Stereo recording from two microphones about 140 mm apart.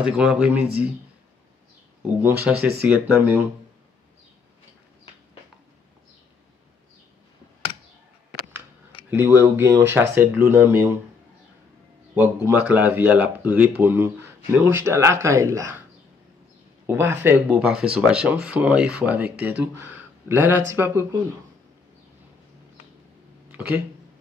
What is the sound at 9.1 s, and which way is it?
Speech, 15° right (ahead or behind).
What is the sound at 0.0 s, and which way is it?
Speech, 5° right (ahead or behind).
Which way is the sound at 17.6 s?
5° right (ahead or behind).